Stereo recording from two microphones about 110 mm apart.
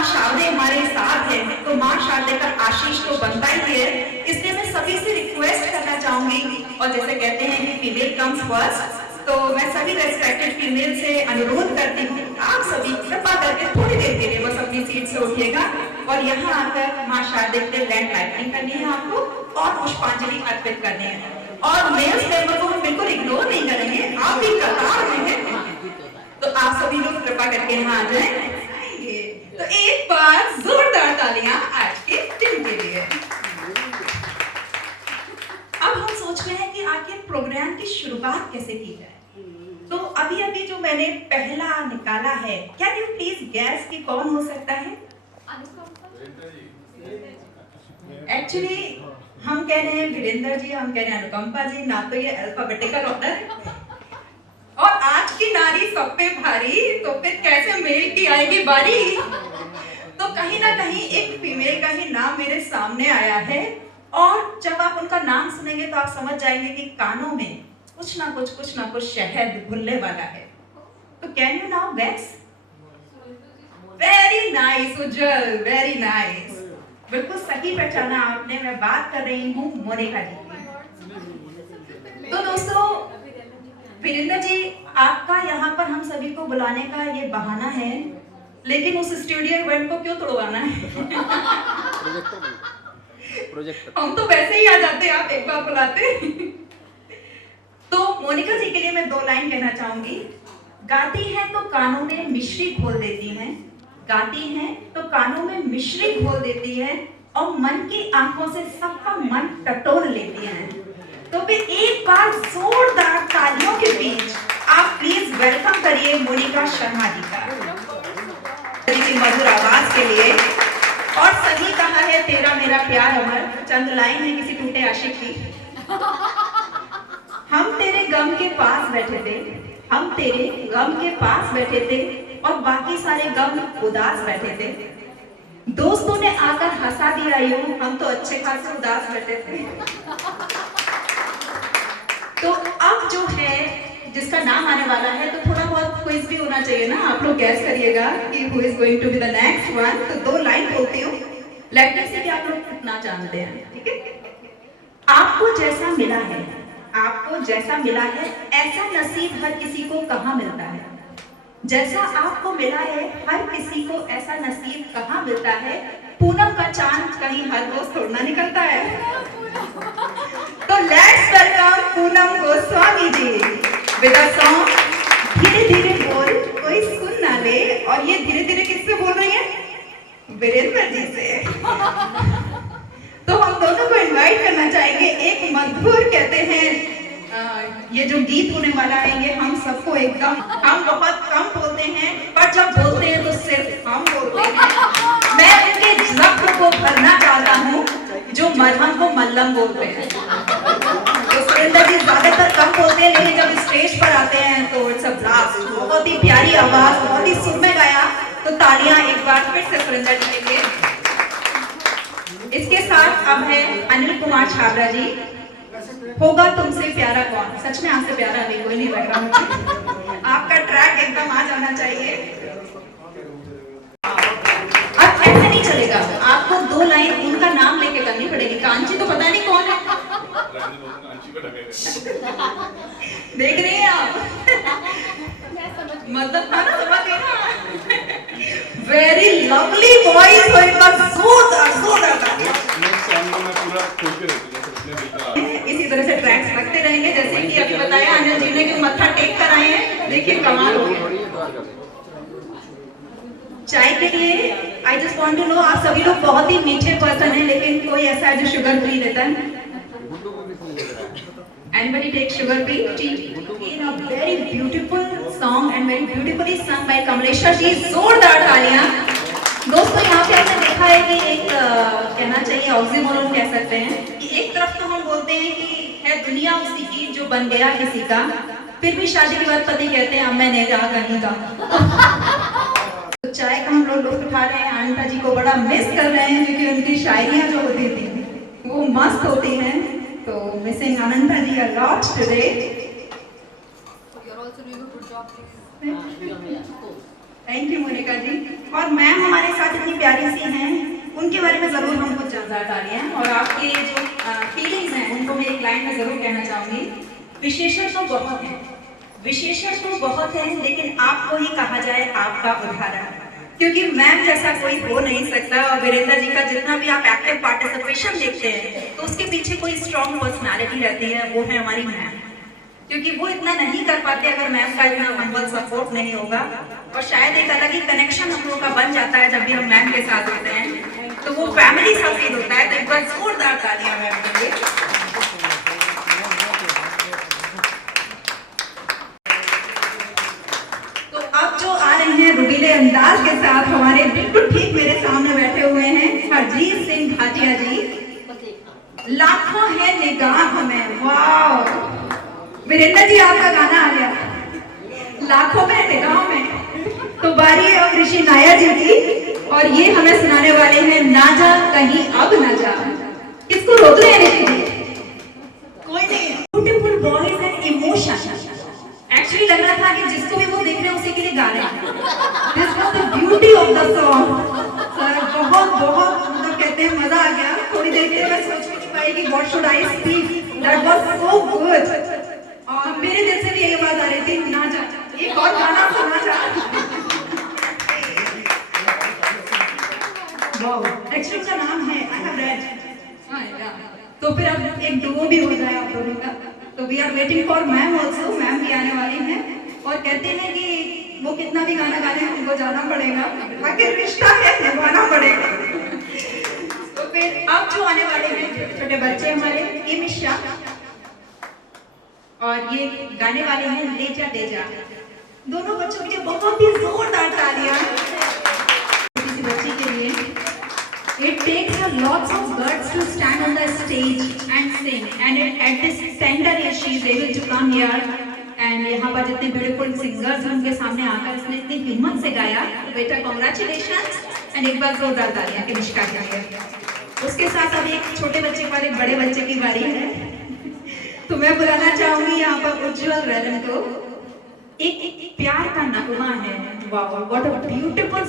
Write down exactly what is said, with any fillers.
शारदे हमारे साथ है तो माँ शारदे का आशीष तो बनता ही है। इसलिए मैं सभी से रिक्वेस्ट करना चाहूंगी, और जैसे कहते हैं कि फीमेल कम्स फर्स्ट, तो मैं सभी रेस्पेक्टेड फीमेल से अनुरोध करती हूँ आप सभी कृपा करके थोड़ी देर के लिए बस अपनी सीट से उठिएगा और यहाँ आकर माँ शारदे के लैंड लाइटिंग करनी है आपको और पुष्पांजलि अर्पित करनी है। और मेल्स मेंबर को हम बिल्कुल इग्नोर नहीं करेंगे, आप भी कतार में हैं, तो आप सभी लोग कृपा करके यहाँ आ जाएं। तो एक बार जोरदार तालियां आज के दिन के लिए। अब हम सोच रहे हैं कि आखिर प्रोग्राम की शुरुआत कैसे की जाए। तो अभी अभी जो मैंने पहला निकाला है, कैन यू प्लीज गैस कि कौन हो सकता है? एक्चुअली हम कह रहे हैं वीरेंद्र जी, हम कह रहे हैं अनुकंपा जी, ना तो ये अल्फाबेटिकल ऑर्डर है और आज की नारी सब पे भारी, तो फिर कैसे मेल की आएगी बारी। तो कहीं ना कहीं एक फीमेल का ही नाम मेरे सामने आया है और जब आप उनका नाम सुनेंगे तो आप समझ जाएंगे कि कानों में कुछ ना कुछ कुछ ना कुछ शहद घुलने वाला है। तो can you now gas? Very nice Ujjwal, very nice, बिल्कुल सही पहचाना आपने। मैं बात कर रही हूँ मोनिका जी की। तो दोस्तों वीरेंद्र जी, आपका यहाँ पर हम सभी को बुलाने का ये बहाना है, लेकिन उस स्टूडियो इवेंट को क्यों तोड़वाना है? हम तो वैसे ही आ जाते, आप एक बार बुलाते। तो मोनिका जी के लिए मैं दो लाइन कहना चाहूंगी। गाती हैं तो कानों में मिश्री घोल देती हैं, गाती हैं तो कानों में मिश्री घोल देती हैं और मन की आंखों से सबका मन टटोल लेती हैं। तो फिर एक बार जोरदार तालियों के बीच आप प्लीज वेलकम करिए मोनिका शर्मा जी का की मधुर आवाज के लिए। और सही कहा है तेरा मेरा प्यार अमर, चंद लाइन है किसी टूटे आशिक की। हम तेरे गम के पास बैठे थे, हम तेरे गम के पास बैठे थे और बाकी सारे गम उदास बैठे थे। दोस्तों ने आकर हंसा दिया यूं, हम तो अच्छे खासे उदास बैठे थे। तो अब जो है जिसका नाम आने वाला है, तो थोड़ा बहुत क्विज भी होना चाहिए ना, आप लोग गैस करिएगा कि who is going to be the next one. तो दो लाइन बोलती हूँ, लेट मी सी कि आप लोग कितना जानते हैं, ठीक है? आपको जैसा मिला है, आपको जैसा मिला है ऐसा नसीब हर किसी को कहाँ मिलता है। जैसा आपको मिला है हर किसी को ऐसा नसीब कहाँ मिलता है। पूनम का चांद कहीं हर रोज थोड़ा निकलता है। तो let's welcome Poonam Goswami ji with a song धीरे धीरे बोल कोई सुन ना ले। और ये धीरे धीरे किससे बोल रही है? वीरेंद्र जी से। तो हम दोनों को इनवाइट करना चाहेंगे। एक मधुर कहते हैं आ, ये जो गीत होने वाला है ये हम सबको एकदम, हम बहुत कम बोलते हैं पर जब बोलते हैं तो सिर्फ हम बोलते हैं। मैं उनके जख्म को भरना चाहता हूँ जो मरहम को मल्लम बोलते हैं। तो सुरेंद्र जी ज्यादातर कम बोलते हैं लेकिन जब स्टेज पर आते हैं तो इट्स अ ब्लास्ट। बहुत ही प्यारी आवाज, बहुत ही सुर में गाया। तो तालियां एक बार फिर से सुरेंद्र जी के लिए। इसके साथ अब है अनिल कुमार छाबरा जी। होगा तुमसे प्यारा कौन, सच में आपसे प्यारा अभी कोई नहीं लग रहा मुझे। आपका ट्रैक एकदम आ जाना चाहिए। अब ऐसे नहीं चलेगा, आपको दो लाइन उनका नाम लेके करनी पड़ेगी। कांची तो पता नहीं कौन है। देख रहे हैं आप? मतलब वेरी लवली वॉइस और इनका जोरदार जोरदार इसी तरह से ट्रैक्स रखते रहेंगे जैसे कि अभी बताया अनिल जी ने कि मत्था टेक कर आए हैं। देखिए कमाल हो गया। चाय के लिए I just want to know, आप सभी लोग बहुत ही मीठे पर्सन हैं लेकिन कोई ऐसा है जो शुगर फ्री लेता है? Anybody take sugar free tea? In a very beautiful song and very beautifully sung by Kamlesha ji, जोरदार तालियां। दोस्तों यहाँ पे आपने देखा है कि एक कहना चाहिए ऑक्सीमोरोन कह सकते हैं कि एक तरफ तो हम बोलते हैं कि है दुनिया उसी की जो बन गया किसी का, फिर भी शादी के बाद पति कहते हैं अब मैं नहीं रहा कहीं का। तो चाय का हम लोग लुत्फ उठा रहे हैं। आंटा जी को बड़ा मिस कर रहे हैं क्योंकि उनकी शायरियाँ जो होती थी वो मस्त होती हैं। So missing Ananta ji a lot today. You're also doing a good job. Thank you Monika जी। और मैम हमारे साथ इतनी प्यारी सी हैं, उनके बारे में जरूर हम कुछ जानना चाहते हैं और आपके जो फीलिंग्स हैं उनको मैं एक लाइन में जरूर कहना चाहूंगी। विशेषण तो बहुत है, विशेषण तो बहुत है लेकिन आपको ही कहा जाए आपका उदाहरण, क्योंकि मैम जैसा कोई हो नहीं सकता। और वीरेंद्र जी का जितना भी आप एक्टिव पार्टिसिपेशन देखते हैं तो उसके पीछे कोई स्ट्रॉन्ग पर्सनालिटी रहती है, वो है हमारी मैम, क्योंकि वो इतना नहीं कर पाते अगर मैम का इतना हम्बल सपोर्ट नहीं होगा। और शायद एक अलग ही कनेक्शन हम लोगों का बन जाता है जब भी हम मैम के साथ होते हैं, तो वो फैमिली सा फील होता है। तो एक बार जोरदार तालियां मैम के लिए। रुबीले अंदाज के साथ हमारे बिल्कुल ठीक मेरे सामने बैठे हुए हैं हरजीत सिंह भाटिया जी। लाखों है निगाह में, वाव वीरेंद्र जी आपका गाना आ गया, लाखों में निगाह में। तो बारी है अब ऋषि नायर जी की और ये हमें सुनाने वाले हैं ना जा कहीं अब ना जा। किसको रोक रहे हैं? कोई नहीं। Beautiful voice and emotion. Actually लग रहा था कि जिसको भी वो देख रहे हैं उसी के लिए गा रहे हैं। This was the beauty of the song. Sir बहुत बहुत मतलब कहते हैं मजा आ गया। थोड़ी देर के लिए मैं सोच नहीं पाई कि what should I speak? That was so good. और मेरे दिल से भी ये बात आ रही थी ना जा, एक और गाना सुना जा। Wow. Actually का नाम है I have read. हाँ यार। तो फिर अब एक डुओ भी हो जाए आप दोनों का। तो we are waiting for ma'am also. Ma'am भी आने वाली हैं और कहते हैं कि वो कितना भी गाना गाने हमको जाना पड़ेगा, आखिर रिश्ता है निभाना पड़ेगा। तो फिर अब जो आने वाले हैं छोटे बच्चे हमारे इमिशा, और ये गाने वाले हैं ले जा ले जा। दोनों बच्चों के लिए बहुत ही जोरदार तालियां किसी बच्ची के लिए। It takes a lots of guts to stand on the stage and sing, and it, at this tender age she is able to come here. And यहाँ पर जितने ब्यूटीफुल सिंगर्स हैं उनके सामने आकर इसने इतनी हिम्मत से गाया। तो बेटा कॉन्ग्रेचुलेशंस एंड एक बार जोरदार तालियां के निष्का के लिए। उसके साथ अब एक छोटे बच्चे के बाद एक बड़े बच्चे की बारी है। तो मैं बुलाना चाहूंगी यहाँ पर उज्जवल रैलन को। एक प्यार का नगमा है। Wow what a beautiful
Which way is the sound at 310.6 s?
25° left (ahead or behind).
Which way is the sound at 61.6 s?
25° right (ahead or behind).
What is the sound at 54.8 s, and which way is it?
A woman's voice, 25° right (ahead or behind).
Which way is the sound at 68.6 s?
25° right (ahead or behind).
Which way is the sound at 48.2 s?
25° right (ahead or behind).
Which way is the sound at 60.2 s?
25° right (ahead or behind).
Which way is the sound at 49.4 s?
25° right (ahead or behind).